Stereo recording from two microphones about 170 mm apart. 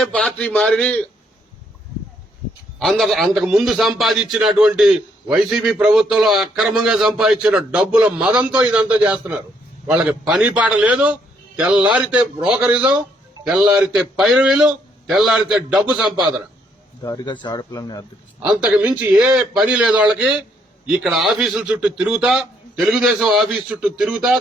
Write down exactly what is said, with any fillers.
Party మారి అంత అంతకు ముందు సంపాదించినటువంటి వైసీపీ ప్రభుత్వంలో అక్రమంగా సంపాదించిన డబ్బుల మదంతో ఇదంతా చేస్తున్నారు. వాళ్ళకి పని పాట లేదు. తెల్లారితే బ్రోకరిజం, తెల్లారితే పైరవీలు, తెల్లారితే డబ్బు సంపాదన, అంతకు మించి ఏ పని లేదు వాళ్ళకి. ఇక్కడ ఆఫీసుల చుట్టూ తిరుగుతా, తెలుగుదేశం ఆఫీసు చుట్టూ తిరుగుతా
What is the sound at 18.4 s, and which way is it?
A man's voice, 10° right (ahead or behind).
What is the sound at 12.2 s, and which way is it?
A man's voice, 5° right (ahead or behind).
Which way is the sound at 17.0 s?
25° left (ahead or behind).